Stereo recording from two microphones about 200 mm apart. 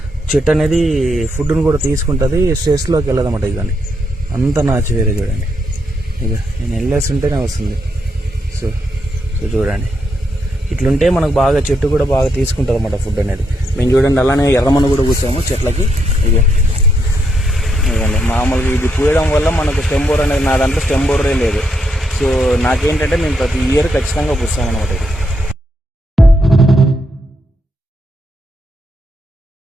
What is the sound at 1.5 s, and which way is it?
Speech, 10° right (ahead or behind).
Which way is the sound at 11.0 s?
Centre (ahead or behind).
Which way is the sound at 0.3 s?
Centre (ahead or behind).